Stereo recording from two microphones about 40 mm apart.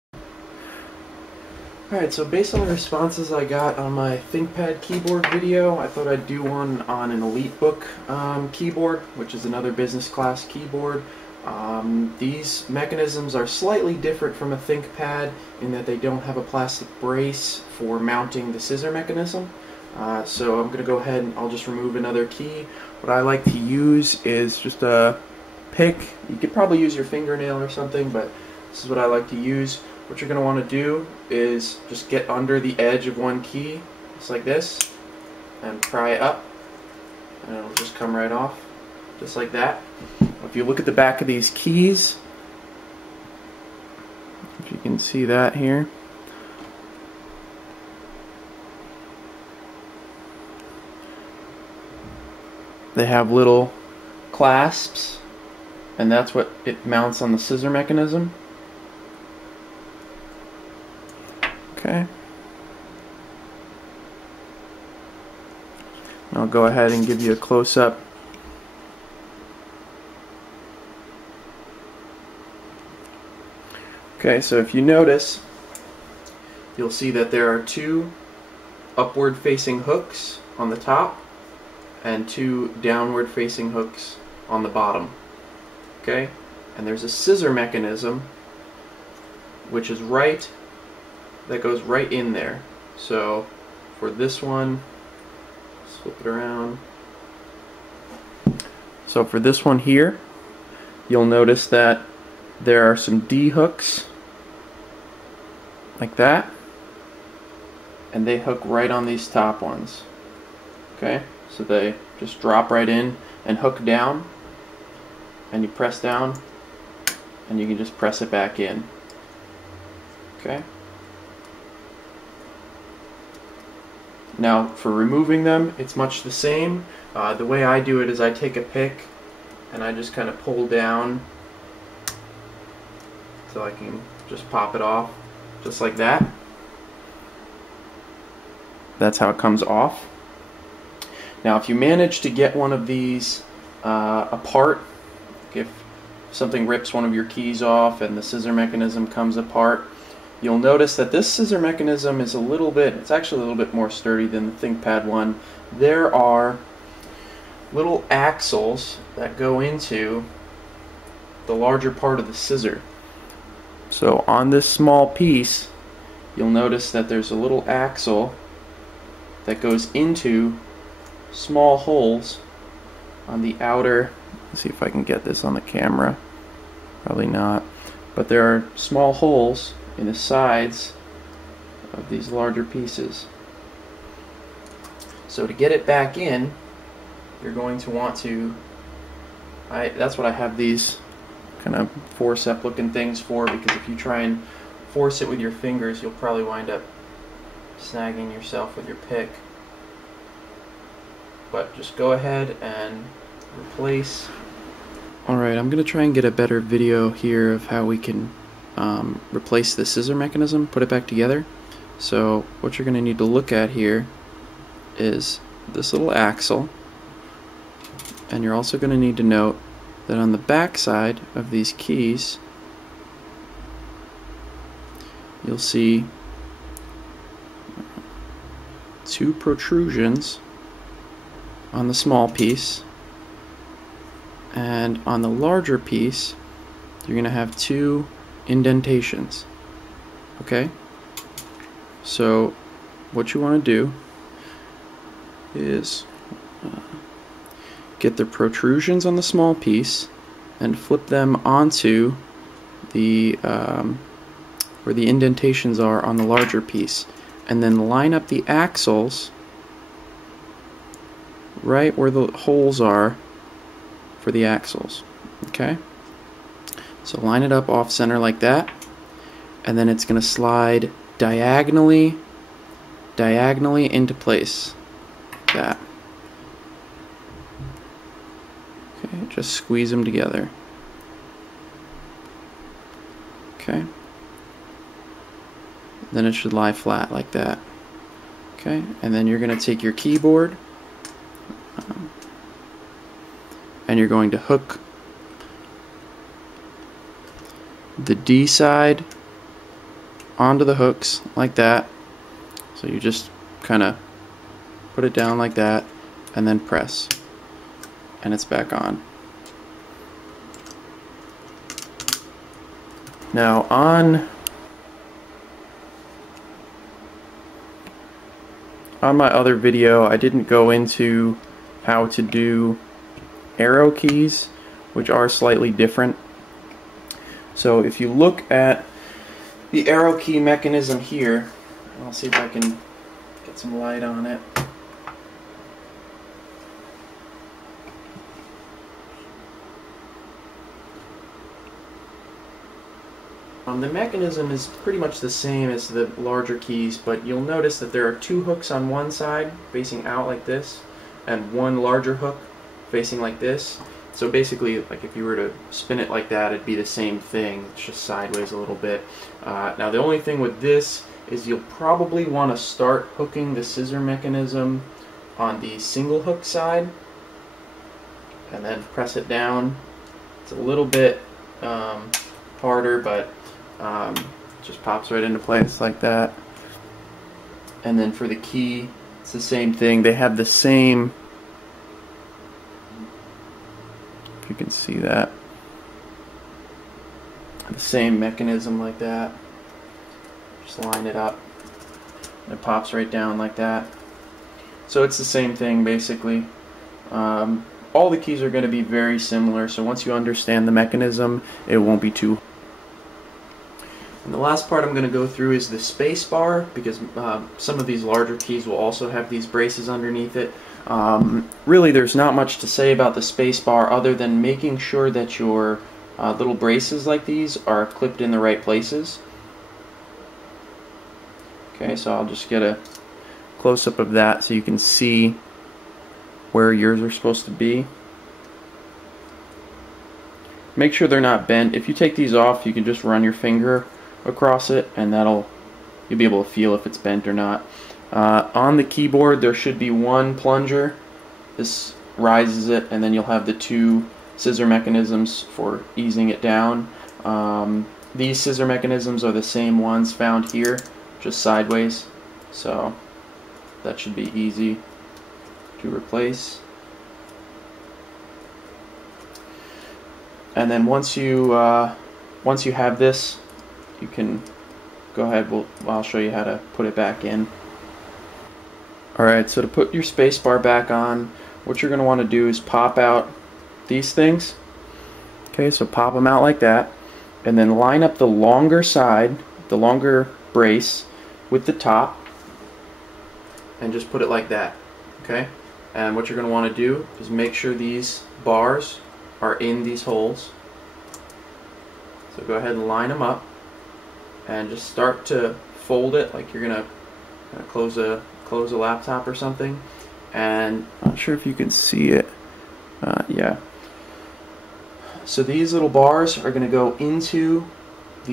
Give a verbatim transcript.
Alright, so based on the responses I got on my ThinkPad keyboard video, I thought I'd do one on an EliteBook um, keyboard, which is another business class keyboard. Um, these mechanisms are slightly different from a ThinkPad in that they don't have a plastic brace for mounting the scissor mechanism. Uh, so I'm going to go ahead and I'll just remove another key. What I like to use is just a pick. You could probably use your fingernail or something, but this is what I like to use. What you're going to want to do is just get under the edge of one key, just like this, and pry up, and it'll just come right off, just like that. If you look at the back of these keys, if you can see that here, they have little clasps, and that's what it mounts on the scissor mechanism. Okay. I'll go ahead and give you a close-up. Okay, so if you notice, you'll see that there are two upward-facing hooks on the top and two downward-facing hooks on the bottom. Okay, and there's a scissor mechanism which is right that goes right in there. So for this one, let's flip it around. So for this one here, you'll notice that there are some D hooks like that, and they hook right on these top ones. Okay, so they just drop right in and hook down, and you press down and you can just press it back in. Okay. Now, for removing them, it's much the same. Uh, the way I do it is I take a pick and I just kind of pull down so I can just pop it off, just like that. That's how it comes off. Now, if you manage to get one of these uh, apart, if something rips one of your keys off and the scissor mechanism comes apart, you'll notice that this scissor mechanism is a little bit, it's actually a little bit more sturdy than the ThinkPad one. There are little axles that go into the larger part of the scissor. So on this small piece, you'll notice that there's a little axle that goes into small holes on the outer, let's see if I can get this on the camera, probably not, but there are small holes in the sides of these larger pieces. So to get it back in, you're going to want to, I, that's what I have these kind of forceps looking things for, because if you try and force it with your fingers, you'll probably wind up snagging yourself with your pick. But just go ahead and replace. Alright, I'm going to try and get a better video here of how we can Um, replace the scissor mechanism, put it back together. So what you're going to need to look at here is this little axle, and you're also going to need to note that on the back side of these keys you'll see two protrusions on the small piece, and on the larger piece you're going to have two indentations. Okay, so what you want to do is uh, get the protrusions on the small piece and flip them onto the um, where the indentations are on the larger piece, and then line up the axles right where the holes are for the axles. Okay. So line it up off center like that, and then it's going to slide diagonally, diagonally into place, like that. Okay, just squeeze them together. Okay. Then it should lie flat like that. Okay, and then you're going to take your keyboard um, and you're going to hook the D side onto the hooks like that. So you just kind of put it down like that and then press, and it's back on. Now on on my other video, I didn't go into how to do arrow keys, which are slightly different. So if you look at the arrow key mechanism here, I'll see if I can get some light on it. Um, the mechanism is pretty much the same as the larger keys, but you'll notice that there are two hooks on one side facing out like this, and one larger hook facing like this. So basically, like if you were to spin it like that, it'd be the same thing. It's just sideways a little bit. Uh, now the only thing with this is you'll probably want to start hooking the scissor mechanism on the single hook side, and then press it down. It's a little bit um, harder, but um, it just pops right into place like that. And then for the key, it's the same thing. They have the same, if you can see that, the same mechanism like that. Just line it up and it pops right down like that. So it's the same thing basically. Um, all the keys are going to be very similar, so once you understand the mechanism, it won't be too. And the last part I'm going to go through is the space bar, because uh, some of these larger keys will also have these braces underneath it. Um, really there's not much to say about the space bar other than making sure that your uh, little braces like these are clipped in the right places. Okay, so I'll just get a close-up of that so you can see where yours are supposed to be. Make sure they're not bent. If you take these off, you can just run your finger across it and that'll, you'll be able to feel if it's bent or not. Uh, on the keyboard there should be one plunger. This rises it, and then you'll have the two scissor mechanisms for easing it down. Um, these scissor mechanisms are the same ones found here, just sideways, so that should be easy to replace. And then once you uh, once you have this, you can go ahead. We'll, I'll show you how to put it back in. Alright, so to put your space bar back on, what you're going to want to do is pop out these things. Okay, so pop them out like that, and then line up the longer side, the longer brace, with the top, and just put it like that. Okay, and what you're going to want to do is make sure these bars are in these holes. So go ahead and line them up, and just start to fold it like you're going to close a close a laptop or something. And I'm not sure if you can see it. Uh, yeah. So these little bars are going to go into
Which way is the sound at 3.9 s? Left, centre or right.
Left.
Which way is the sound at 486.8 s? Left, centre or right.
Centre.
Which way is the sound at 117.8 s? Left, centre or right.
Centre.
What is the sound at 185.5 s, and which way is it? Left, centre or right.
Speech, centre.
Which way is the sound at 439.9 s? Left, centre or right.
Centre.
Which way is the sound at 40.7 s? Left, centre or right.
Left.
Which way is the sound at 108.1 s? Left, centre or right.
Centre.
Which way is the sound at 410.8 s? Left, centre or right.
Left.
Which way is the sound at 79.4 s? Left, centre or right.
Centre.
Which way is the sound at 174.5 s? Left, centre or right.
Left.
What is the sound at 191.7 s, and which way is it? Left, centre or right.
Speech, left.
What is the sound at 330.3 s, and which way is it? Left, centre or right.
Speech, centre.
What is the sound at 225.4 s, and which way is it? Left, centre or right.
Speech, centre.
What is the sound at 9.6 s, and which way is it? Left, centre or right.
Speech, centre.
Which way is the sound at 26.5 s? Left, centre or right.
Centre.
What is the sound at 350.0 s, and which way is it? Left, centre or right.
Speech, centre.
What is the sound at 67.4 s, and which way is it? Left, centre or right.
Speech, left.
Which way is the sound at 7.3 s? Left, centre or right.
Left.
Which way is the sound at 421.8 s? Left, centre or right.
Centre.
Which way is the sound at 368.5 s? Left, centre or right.
Centre.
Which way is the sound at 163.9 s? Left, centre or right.
Left.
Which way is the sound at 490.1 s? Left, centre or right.
Left.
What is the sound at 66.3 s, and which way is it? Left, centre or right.
Speech, left.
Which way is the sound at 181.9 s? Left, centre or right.
Centre.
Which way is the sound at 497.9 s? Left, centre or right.
Left.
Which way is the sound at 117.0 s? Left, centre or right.
Centre.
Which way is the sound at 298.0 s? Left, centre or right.
Centre.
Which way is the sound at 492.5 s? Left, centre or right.
Left.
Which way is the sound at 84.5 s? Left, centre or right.
Centre.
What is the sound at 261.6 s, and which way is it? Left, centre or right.
Speech, centre.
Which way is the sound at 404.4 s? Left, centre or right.
Left.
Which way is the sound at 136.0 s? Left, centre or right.
Centre.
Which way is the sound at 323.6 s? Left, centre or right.
Left.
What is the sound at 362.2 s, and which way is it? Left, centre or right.
Speech, centre.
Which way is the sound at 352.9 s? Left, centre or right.
Left.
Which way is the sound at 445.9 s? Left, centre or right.
Left.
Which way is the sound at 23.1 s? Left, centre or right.
Left.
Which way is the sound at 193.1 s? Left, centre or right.
Centre.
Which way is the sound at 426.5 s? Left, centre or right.
Left.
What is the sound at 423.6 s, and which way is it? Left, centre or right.
Speech, left.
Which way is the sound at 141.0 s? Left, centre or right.
Left.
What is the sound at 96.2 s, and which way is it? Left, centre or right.
Speech, centre.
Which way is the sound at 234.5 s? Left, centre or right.
Centre.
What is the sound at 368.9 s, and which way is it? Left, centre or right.
Speech, centre.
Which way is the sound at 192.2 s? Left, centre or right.
Left.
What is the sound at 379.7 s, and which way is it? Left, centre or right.
Speech, left.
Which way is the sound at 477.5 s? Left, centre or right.
Left.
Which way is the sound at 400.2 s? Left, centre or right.
Left.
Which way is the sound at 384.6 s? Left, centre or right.
Left.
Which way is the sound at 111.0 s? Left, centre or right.
Centre.